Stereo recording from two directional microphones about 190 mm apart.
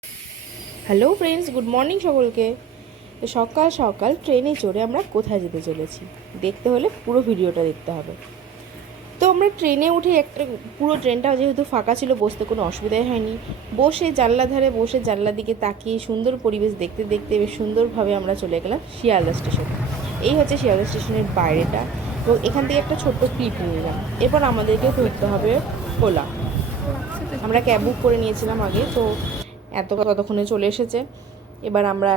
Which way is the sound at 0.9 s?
55° right (ahead or behind).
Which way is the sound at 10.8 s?
35° right (ahead or behind).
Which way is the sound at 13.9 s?
30° right (ahead or behind).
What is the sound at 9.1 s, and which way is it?
Speech, 45° right (ahead or behind).